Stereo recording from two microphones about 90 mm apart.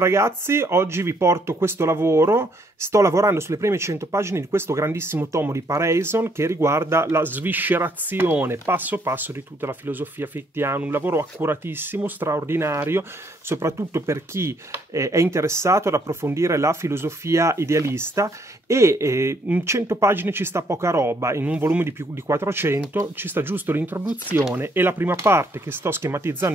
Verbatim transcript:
Ragazzi, oggi vi porto questo lavoro, sto lavorando sulle prime cento pagine di questo grandissimo tomo di Pareyson che riguarda la sviscerazione passo passo di tutta la filosofia fichteana, un lavoro accuratissimo, straordinario, soprattutto per chi eh, è interessato ad approfondire la filosofia idealista e eh, in cento pagine ci sta poca roba, in un volume di più di quattrocento ci sta giusto l'introduzione e la prima parte che sto schematizzando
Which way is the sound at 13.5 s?
30° right (ahead or behind).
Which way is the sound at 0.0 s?
30° right (ahead or behind).